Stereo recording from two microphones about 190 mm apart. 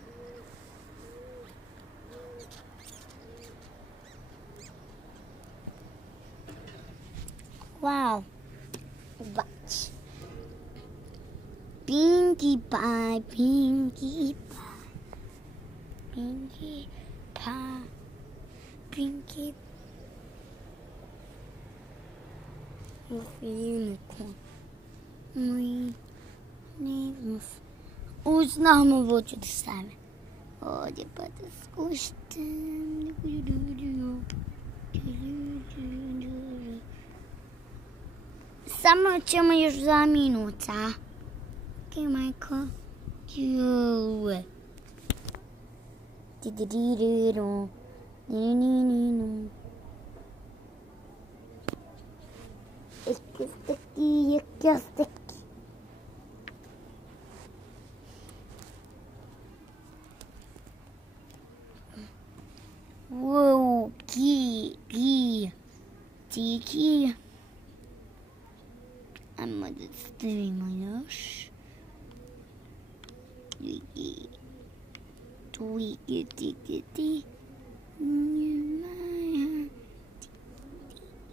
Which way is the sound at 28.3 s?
15° right (ahead or behind).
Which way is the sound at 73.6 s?
10° right (ahead or behind).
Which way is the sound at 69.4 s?
5° right (ahead or behind).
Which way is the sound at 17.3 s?
Centre (ahead or behind).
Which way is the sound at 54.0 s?
20° left (ahead or behind).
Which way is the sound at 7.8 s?
Centre (ahead or behind).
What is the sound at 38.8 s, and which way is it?
Speech, 10° right (ahead or behind).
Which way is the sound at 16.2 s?
Centre (ahead or behind).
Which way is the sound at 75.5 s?
15° right (ahead or behind).